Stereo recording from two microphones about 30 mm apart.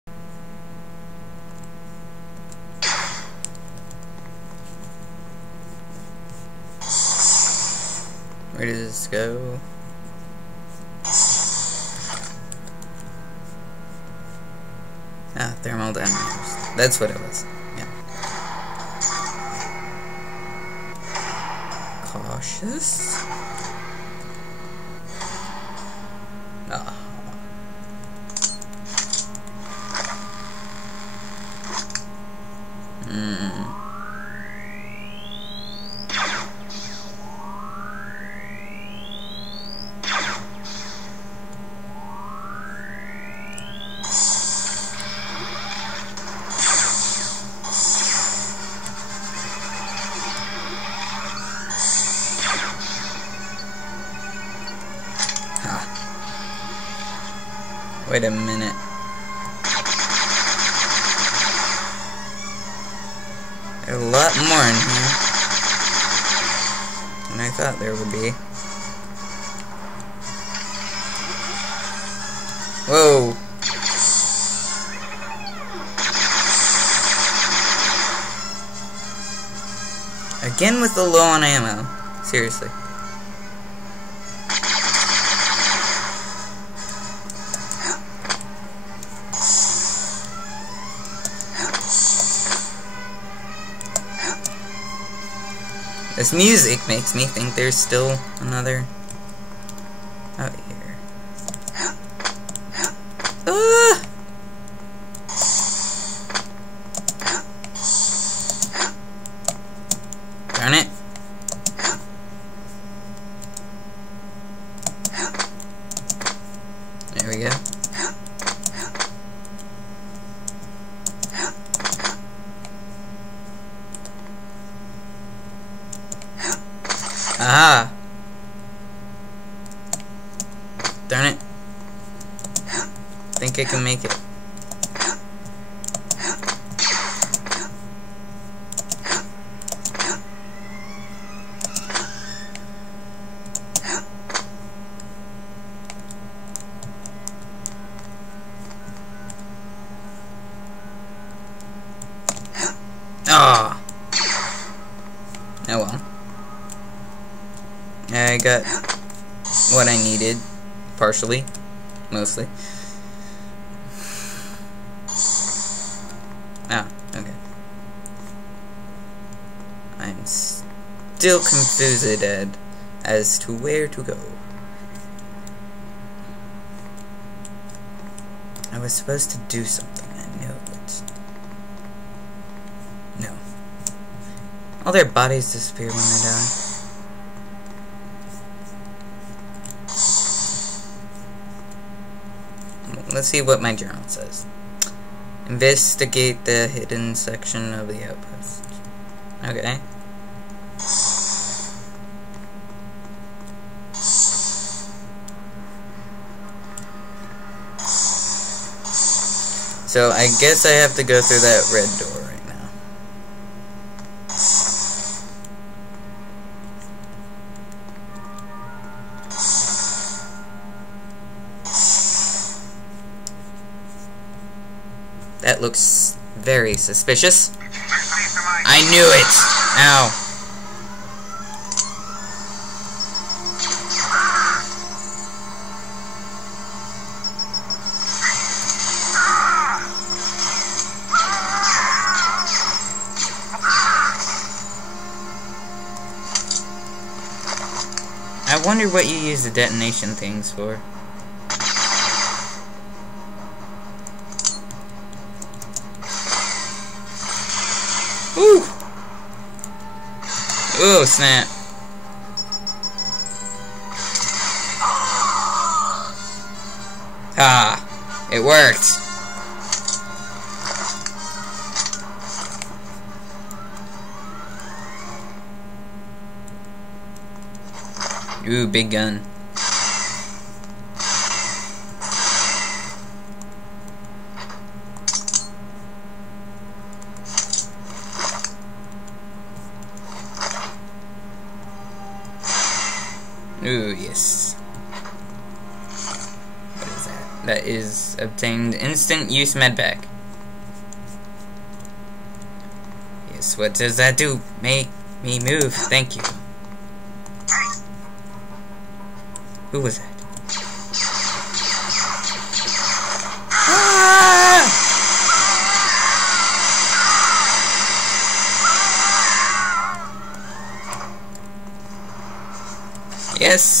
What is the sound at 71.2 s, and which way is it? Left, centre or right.
Music, right.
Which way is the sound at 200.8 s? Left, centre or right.
Centre.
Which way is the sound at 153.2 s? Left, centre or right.
Centre.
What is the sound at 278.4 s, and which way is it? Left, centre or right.
Speech, centre.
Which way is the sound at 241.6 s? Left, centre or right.
Centre.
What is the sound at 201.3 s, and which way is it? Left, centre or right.
Music, right.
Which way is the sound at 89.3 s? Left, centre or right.
Right.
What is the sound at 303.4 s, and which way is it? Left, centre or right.
Speech, centre.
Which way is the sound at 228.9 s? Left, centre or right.
Centre.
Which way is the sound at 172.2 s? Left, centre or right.
Centre.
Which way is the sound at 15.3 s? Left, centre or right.
Centre.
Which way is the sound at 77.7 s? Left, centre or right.
Centre.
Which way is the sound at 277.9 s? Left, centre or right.
Centre.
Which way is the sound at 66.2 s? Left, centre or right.
Centre.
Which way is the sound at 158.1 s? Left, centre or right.
Centre.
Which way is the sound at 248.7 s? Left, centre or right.
Centre.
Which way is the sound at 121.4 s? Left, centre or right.
Centre.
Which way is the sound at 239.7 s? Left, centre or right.
Right.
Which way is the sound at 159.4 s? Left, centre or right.
Left.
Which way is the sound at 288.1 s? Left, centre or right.
Centre.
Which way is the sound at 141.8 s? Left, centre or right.
Right.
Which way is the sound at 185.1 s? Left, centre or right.
Centre.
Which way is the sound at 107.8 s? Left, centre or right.
Left.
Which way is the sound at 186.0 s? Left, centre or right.
Right.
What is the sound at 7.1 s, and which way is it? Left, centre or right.
Music, right.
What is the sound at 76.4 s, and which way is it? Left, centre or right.
Engine, centre.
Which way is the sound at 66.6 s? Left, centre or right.
Left.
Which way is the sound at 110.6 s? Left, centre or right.
Centre.